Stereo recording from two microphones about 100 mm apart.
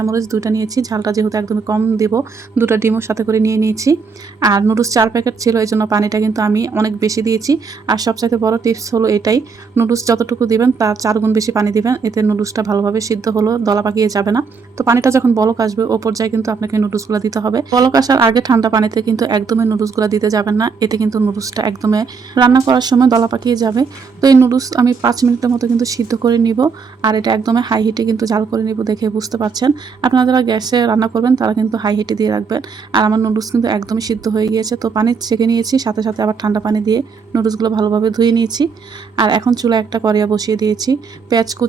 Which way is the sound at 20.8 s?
35° right (ahead or behind).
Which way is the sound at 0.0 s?
30° right (ahead or behind).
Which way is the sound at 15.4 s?
35° right (ahead or behind).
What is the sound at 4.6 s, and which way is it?
A woman's voice, 30° right (ahead or behind).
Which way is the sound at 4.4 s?
40° right (ahead or behind).